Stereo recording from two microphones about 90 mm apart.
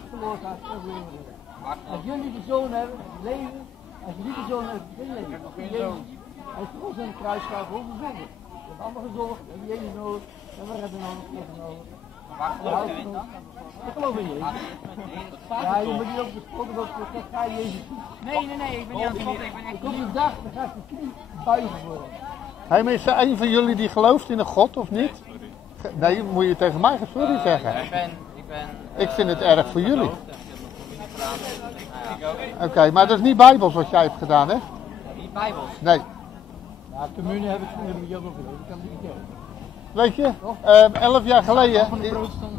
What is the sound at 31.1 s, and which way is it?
Vehicle, centre (ahead or behind).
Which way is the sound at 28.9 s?
10° left (ahead or behind).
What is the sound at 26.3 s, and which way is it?
A man's voice, 15° left (ahead or behind).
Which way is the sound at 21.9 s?
15° right (ahead or behind).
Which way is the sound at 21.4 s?
5° right (ahead or behind).